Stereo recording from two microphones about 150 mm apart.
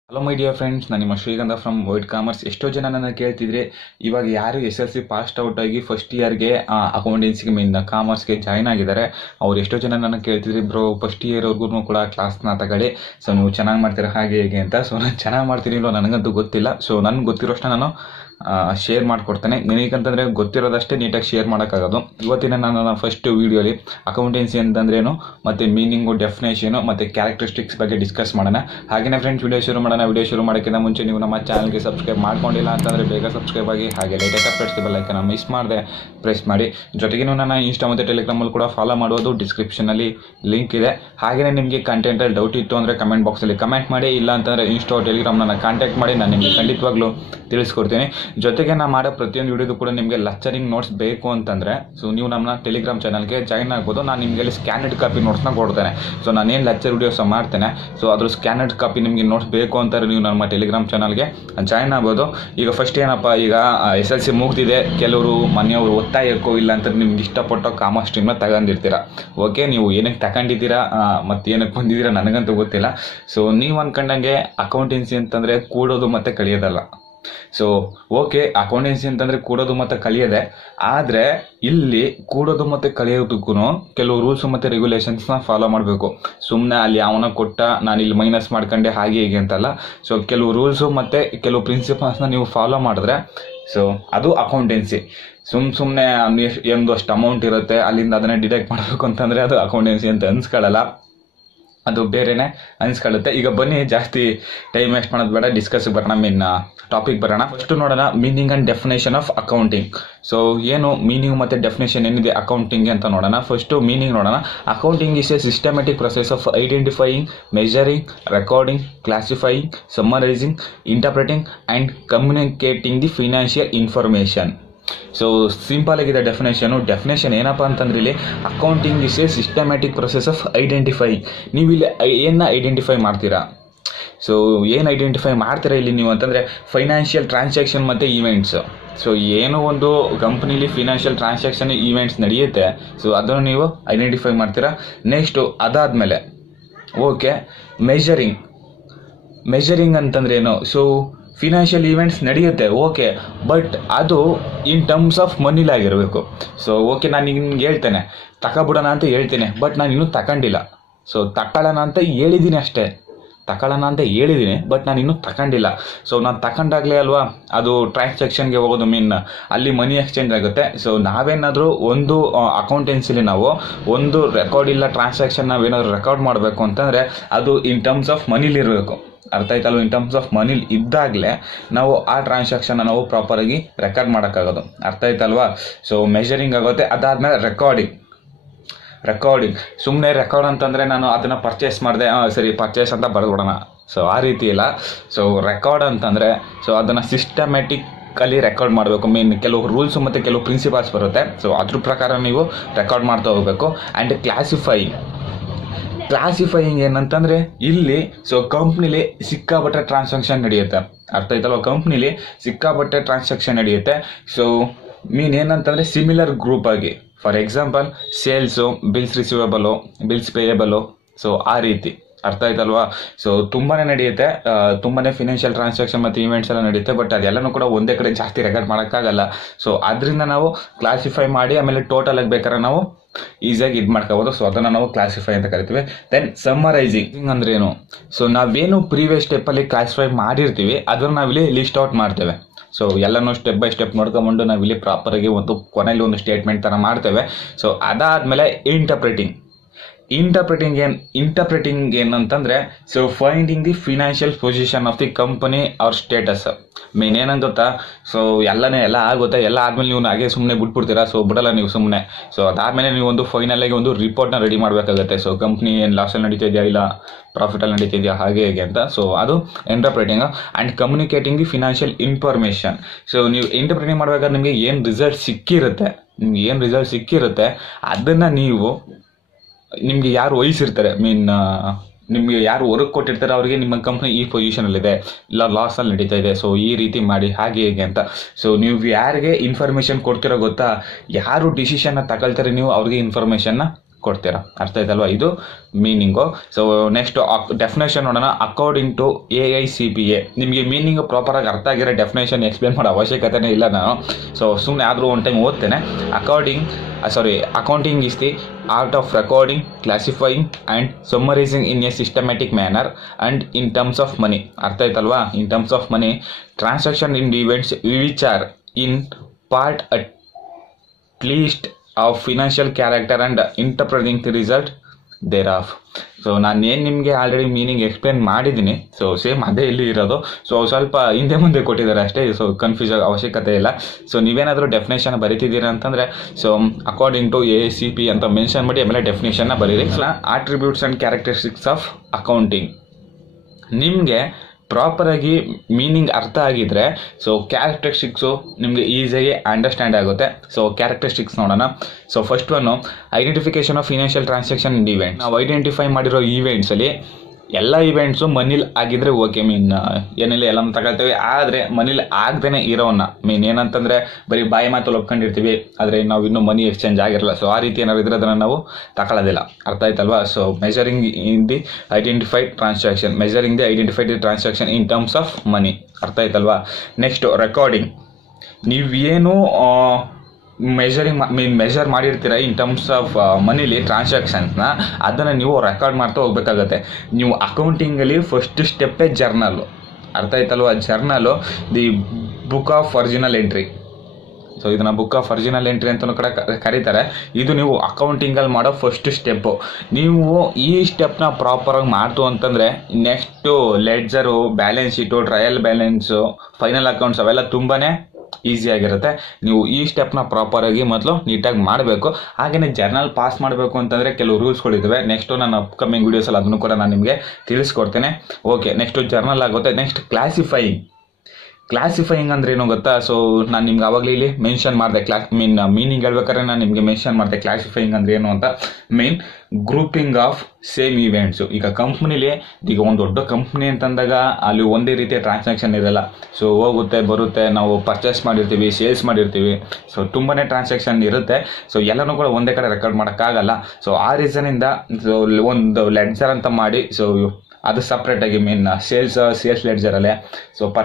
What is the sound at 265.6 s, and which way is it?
Speech, centre (ahead or behind).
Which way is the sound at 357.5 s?
5° right (ahead or behind).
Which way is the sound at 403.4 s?
10° right (ahead or behind).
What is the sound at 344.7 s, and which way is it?
Speech, 20° right (ahead or behind).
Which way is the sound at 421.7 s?
30° right (ahead or behind).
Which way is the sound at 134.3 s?
15° right (ahead or behind).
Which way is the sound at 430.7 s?
25° right (ahead or behind).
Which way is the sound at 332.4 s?
10° right (ahead or behind).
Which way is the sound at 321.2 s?
25° right (ahead or behind).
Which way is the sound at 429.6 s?
40° right (ahead or behind).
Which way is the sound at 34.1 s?
Centre (ahead or behind).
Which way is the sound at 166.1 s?
20° right (ahead or behind).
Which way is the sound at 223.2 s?
25° right (ahead or behind).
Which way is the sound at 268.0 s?
10° right (ahead or behind).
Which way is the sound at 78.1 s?
25° right (ahead or behind).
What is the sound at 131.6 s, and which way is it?
Speech, 20° right (ahead or behind).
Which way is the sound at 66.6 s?
30° right (ahead or behind).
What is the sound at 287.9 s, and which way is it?
Speech, 20° right (ahead or behind).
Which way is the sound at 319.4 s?
20° right (ahead or behind).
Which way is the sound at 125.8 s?
30° right (ahead or behind).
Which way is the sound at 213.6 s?
25° right (ahead or behind).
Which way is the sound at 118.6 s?
25° right (ahead or behind).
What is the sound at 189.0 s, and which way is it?
Speech, 35° right (ahead or behind).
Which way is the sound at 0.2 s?
20° right (ahead or behind).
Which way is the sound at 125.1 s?
10° right (ahead or behind).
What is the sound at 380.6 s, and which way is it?
Speech, 30° right (ahead or behind).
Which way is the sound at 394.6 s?
15° right (ahead or behind).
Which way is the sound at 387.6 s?
30° right (ahead or behind).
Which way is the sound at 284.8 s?
10° right (ahead or behind).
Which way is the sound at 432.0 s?
45° right (ahead or behind).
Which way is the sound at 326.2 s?
5° right (ahead or behind).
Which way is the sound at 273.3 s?
45° right (ahead or behind).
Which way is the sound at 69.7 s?
10° right (ahead or behind).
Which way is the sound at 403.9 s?
10° right (ahead or behind).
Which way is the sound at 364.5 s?
30° right (ahead or behind).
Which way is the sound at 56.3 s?
15° right (ahead or behind).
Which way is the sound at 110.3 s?
15° right (ahead or behind).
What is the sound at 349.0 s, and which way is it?
Speech, 10° right (ahead or behind).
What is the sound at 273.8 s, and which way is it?
Speech, 20° right (ahead or behind).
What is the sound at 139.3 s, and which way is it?
Speech, 10° right (ahead or behind).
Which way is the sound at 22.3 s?
25° right (ahead or behind).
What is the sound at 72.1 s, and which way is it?
Speech, 25° right (ahead or behind).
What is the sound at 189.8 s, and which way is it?
Speech, 20° right (ahead or behind).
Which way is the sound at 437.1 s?
10° right (ahead or behind).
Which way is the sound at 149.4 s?
25° right (ahead or behind).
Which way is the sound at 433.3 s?
20° right (ahead or behind).